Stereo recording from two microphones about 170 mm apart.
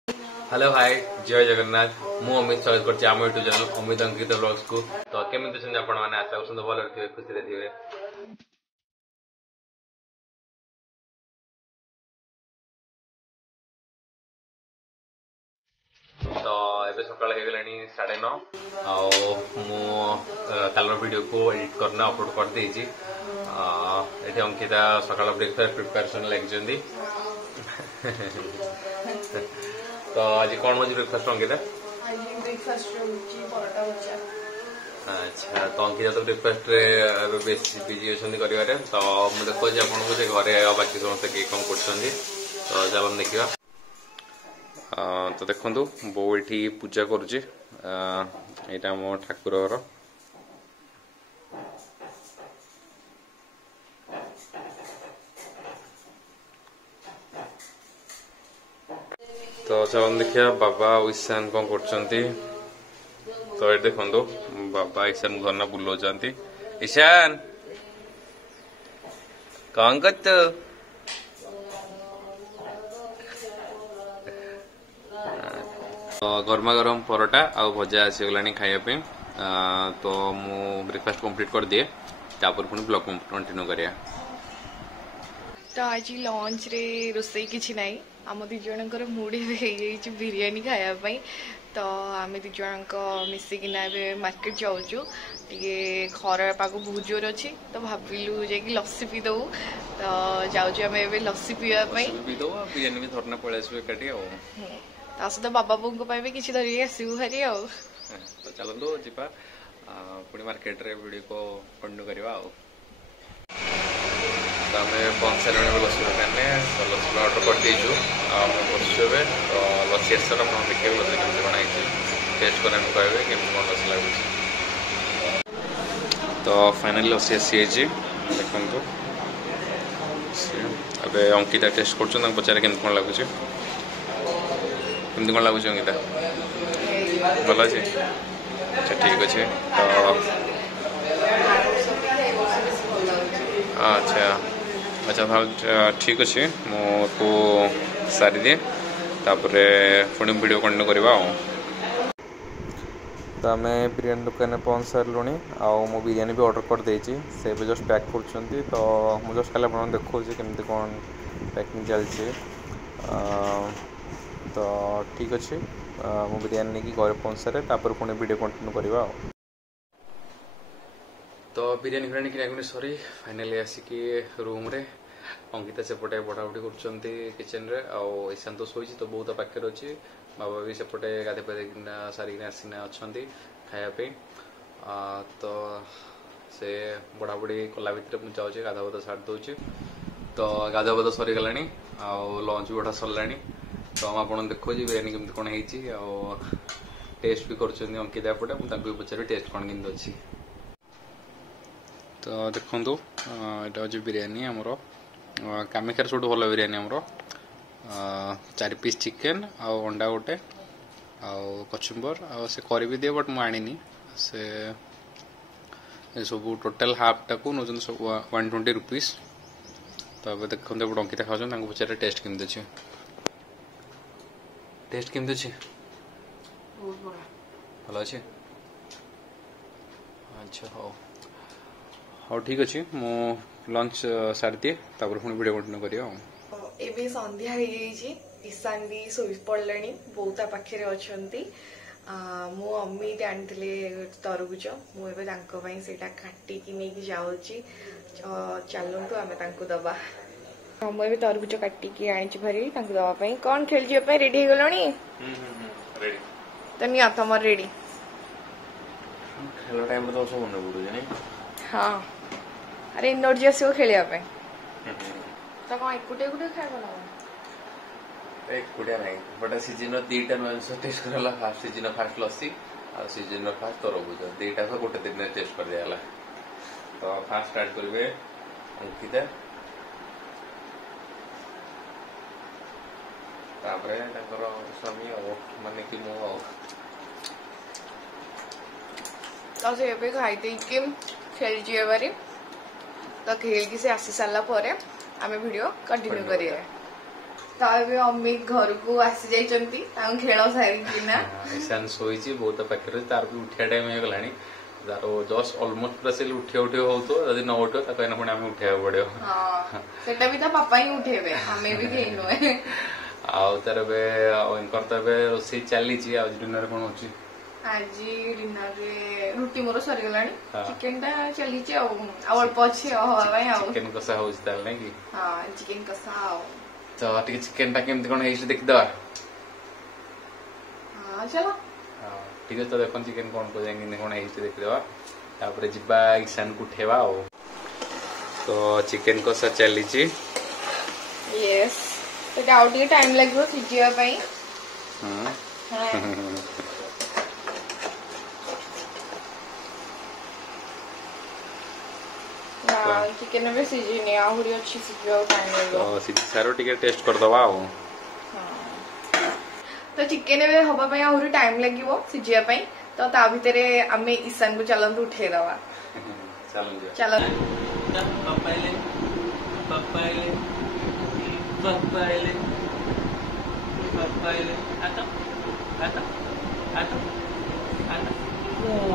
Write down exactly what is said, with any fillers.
Hello hi जय जगन्नाथ मु अमित स्वागत करछि आम यूट्यूब चैनल अमित अंकित ब्लॉग्स को। तो केमिति छन आपण माने आशा करछन भलो रहिबे खुशी रे थिबे। तो एबे सकाळ हे गेलानी साढ़े नौ आ मु कालर वीडियो को एडिट करना अपलोड कर देछि। एठी अंकिता सकाळ ब्रेकफास्ट प्रिपरेशन लागि जंदी। तो आज कौन हो ब्रेकफास्ट अंकिता? आज ब्रेकफास्ट होची परोटा भजा। अच्छा तो अंकिता तो ब्रेकफास्ट रे बेसी बिजी अछंदी करिवारे। तो मु देखो जे आपन को जे घरे बाकी समस्त के कम करछंदी तो जब देखिबा। तो देखंतु बो एठी पूजा करूची। एटा मो ठाकुर घर तो चल देखिया बाबा ईशान कौन करछंती। तो ये देखंतु बाबा ईशान घर ना बुलो जानती। ईशान कौन करत गरमा गरम परोटा आ भजा आसीगलानी खाइया पे। तो मु ब्रेकफास्ट कंप्लीट कर दिए तापर पुनी ब्लॉग कंटिन्यू करिया। तो आज लंच रे रोसई किछि नाही आम दि जनकर मूड हो बिरियानी खायापाई। तो आम दि जन मिसिकिना मार्केट जाऊँ टे खरा पाग बहुत जोर अच्छी तो भाविलु जे लस्सी पी दऊ। तो जाऊँ लस्सी पीवाई बिरियानी भी धरना पड़े सहित बाबा बो भी किसी धरिक आसबू भारी आ। तो चलतु जीपा पुणी मार्केट रे वीडियो को कंटिन्यू करवा। तो आम पहुँचारे लस्सी दुकान तो लस्सी अर्डर कर देचु बसु ए। तो लस्सी आस देखिए लस्सी केमती बनाई टेस्ट कर कहे केमती कौन लस्सी लगुच। तो फाइनाली लस्सी आसी देखु अबे अंकिता टेस्ट कर पचारे केमती कौन लगुच केमती कौन लगुच अंकिता भल अच्छे। अच्छा ठीक अच्छे। तो अच्छा अच्छा भल ठीक अच्छे मुझको सारी दिए तापर पुणी वीडियो कंटिन्यू करवा। तो आम बिरियानी दुकान पहुँच सारूँ आउ मो बिरियानी भी ऑर्डर कर देछि से भी जस्ट पैक कर। तो मुझे जस्ट खाली आप देखो केमती कौन पैकिंग चलती। तो ठीक अच्छे मो बिरियानी की घर पहुँच सारे तापर पुणी वीडियो कंटिन्यू करवा। तो बिरियानी फिरियानी किना सरी फाइनाली आसिकी रूम रे अंकिता सेपटे बड़ाबड़ी कर किचन रे आउ ईशान तो शोची तो बहुत पाखे अच्छी बाबा भी सेपटे गाधे पाधे सारिकिना आसीना अच्छा खायापी। तो से बड़ाबड़ी कला भितर मुझे जाऊँगी गाधा बाधा छाड़ दूची। तो गाधा बाधा सरी गला लंच भी बढ़ा सरला। तो आप देखो बिरियानी केमती कौन हो टेस्ट भी कर अंकिता एपटे मुझे पचारि टेस्ट कौन केमती अच्छी। तो देखो यहाँ हूँ बिरियानी आमर कामाख्यार सब भल बिरियानी आमर चार पीस चिकेन आउ अंडा गोटे आउ कचुम्बर आउ से करी भी दिए बट मुझे आनी से सब टोटाल हाफ टाक नौ वन ट्वेंटी रुपीज तो अब देखते अंकिता खाऊँ पचारे टेस्ट केमती अच्छे टेस्ट केमती अच्छे भल अच्छे अच्छा हाँ हाँ ठीक अच्छे मु लंच सारी दिए पुणी वीडियो कंटिन्यू करिया एबे संध्या हो ईशान भी शोई पड़े बहुत पाखे अच्छा मो अमित आनी तरबुज मुझे से काटिकी नहीं जाऊँगी चलतु आम दबा मुझे तरबुज काटिकी आनी भारी दवाई कौन खेल रेडी हो गलनी तो नहीं तुम रेडी खेल टाइम तो सब मन पड़े हाँ अरे एनर्जी आसो खेलिया तो कौन एकुटे एकुटे खाए बना एकुटिया नहीं बट सीजन दीटा मांस टेस्ट करला फास्ट सीजन फास्ट लस्सी आ सीजन फास्ट तरबुज दीटा को गोटे दिन में टेस्ट कर दियाला तो फास्ट स्टार्ट करिवे अंकिता तापरे ताकर स्वामी ओ माने कि मो तो से एबे खाइते कि खेल जिए बारी तो खेल की से आसी सारा पर आम वीडियो कंटिन्यू करिए तो अमित घर को आसी जाइछंती तां खेल सारी किना ईशान सोईची बहुत पाखे तार भी उठिया टाइम हो गलानी तार जस्ट ऑलमोस्ट पूरा से उठे उठे हो तो यदि न उठो ताको एना पुणी आमे उठेया पड़ियो हां सेटा भी ता पापा ही उठेबे हमें भी केनो आउ तार बे इनकर त बे रोसी चली छी आज डिनर कोन होची आज डिनर रे रोटी मोर सरी गलानी चिकन ता चली छी आ अल्प अछि आ भाई आ चिकन कसा होछ ताल नै कि हां चिकन कसा तो टिके चिकन टा केमती कोन हेछि देख दवा हां चलो हां ठीक है तो देखन चिकन कोन को जाएंगे कोन हेछि देख दवा तापर जिबा ईशान को उठेवा ओ तो चिकन कसा चली छी यस तो आउट के टाइम लागो सिजिया पई हां हां चिकन में सीजी ने आहुरी अच्छी सीजियो टाइम लागो तो सीजी सारो टिके टेस्ट कर दवा ओ हां तो चिकन में होबा पई आहुरी टाइम लागिवो सीजिया पई तो ता भितरे आमे ईशान को चलंत उठे दवा चलन चलो पप्पाइले पप्पाइले पप्पाइले पप्पाइले आता आता आता आता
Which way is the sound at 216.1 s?
5° left (ahead or behind).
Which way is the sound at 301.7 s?
Centre (ahead or behind).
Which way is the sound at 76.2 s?
Centre (ahead or behind).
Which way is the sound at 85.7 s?
Centre (ahead or behind).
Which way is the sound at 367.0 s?
5° right (ahead or behind).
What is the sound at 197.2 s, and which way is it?
Speech, centre (ahead or behind).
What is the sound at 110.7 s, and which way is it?
A man's voice, 10° right (ahead or behind).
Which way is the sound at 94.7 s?
5° right (ahead or behind).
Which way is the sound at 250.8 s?
10° left (ahead or behind).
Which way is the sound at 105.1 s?
Centre (ahead or behind).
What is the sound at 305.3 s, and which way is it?
Speech, centre (ahead or behind).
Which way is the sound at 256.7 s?
5° left (ahead or behind).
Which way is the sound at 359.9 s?
5° right (ahead or behind).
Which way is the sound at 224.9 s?
Centre (ahead or behind).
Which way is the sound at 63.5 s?
Centre (ahead or behind).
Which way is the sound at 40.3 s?
5° right (ahead or behind).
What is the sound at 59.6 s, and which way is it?
Speech, centre (ahead or behind).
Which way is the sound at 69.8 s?
Centre (ahead or behind).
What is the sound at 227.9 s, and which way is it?
A man's voice, centre (ahead or behind).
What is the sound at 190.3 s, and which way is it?
Speech, centre (ahead or behind).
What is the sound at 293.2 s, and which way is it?
Speech, centre (ahead or behind).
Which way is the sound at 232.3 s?
10° left (ahead or behind).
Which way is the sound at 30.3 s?
15° right (ahead or behind).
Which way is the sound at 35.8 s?
15° right (ahead or behind).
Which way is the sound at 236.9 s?
Centre (ahead or behind).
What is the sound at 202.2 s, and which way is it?
Speech, 5° left (ahead or behind).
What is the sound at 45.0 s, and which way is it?
Speech, centre (ahead or behind).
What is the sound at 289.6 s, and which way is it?
Speech, centre (ahead or behind).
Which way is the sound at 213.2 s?
5° left (ahead or behind).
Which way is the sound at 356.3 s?
5° left (ahead or behind).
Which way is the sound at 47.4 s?
5° left (ahead or behind).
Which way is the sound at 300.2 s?
15° right (ahead or behind).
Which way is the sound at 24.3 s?
5° right (ahead or behind).